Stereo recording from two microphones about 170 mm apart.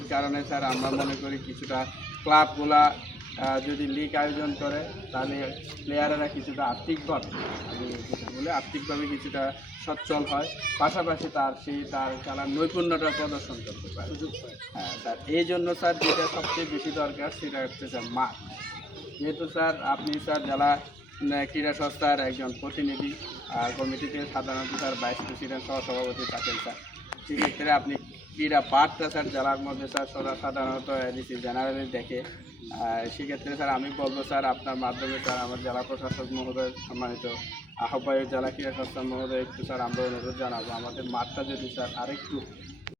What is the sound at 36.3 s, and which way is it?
Speech, 10° left (ahead or behind).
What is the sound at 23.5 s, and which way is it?
Speech, 10° left (ahead or behind).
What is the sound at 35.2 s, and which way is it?
Speech, 30° left (ahead or behind).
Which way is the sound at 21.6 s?
15° left (ahead or behind).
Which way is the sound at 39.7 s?
5° left (ahead or behind).